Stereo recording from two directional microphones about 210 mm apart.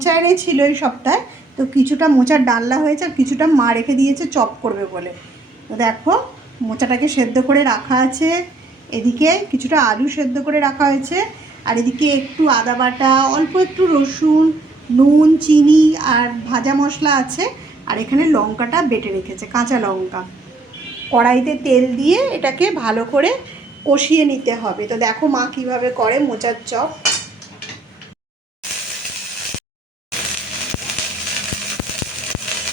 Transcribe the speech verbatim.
মোচা এনেছিল এই সপ্তাহে, তো কিছুটা মোচার ডালনা হয়েছে আর কিছুটা মা রেখে দিয়েছে চপ করবে বলে। তো দেখো মোচাটাকে সেদ্ধ করে রাখা আছে, এদিকে কিছুটা আলু সেদ্ধ করে রাখা হয়েছে, আর এদিকে একটু আদা বাটা, অল্প একটু রসুন, নুন, চিনি আর ভাজা মশলা আছে, আর এখানে লঙ্কাটা বেটে রেখেছে, কাঁচা লঙ্কা। কড়াইতে তেল দিয়ে এটাকে ভালো করে কষিয়ে নিতে হবে। তো দেখো মা কীভাবে করে মোচার চপ।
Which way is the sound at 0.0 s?
15° right (ahead or behind).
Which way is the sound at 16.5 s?
20° right (ahead or behind).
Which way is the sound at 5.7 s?
15° right (ahead or behind).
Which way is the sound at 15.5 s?
25° right (ahead or behind).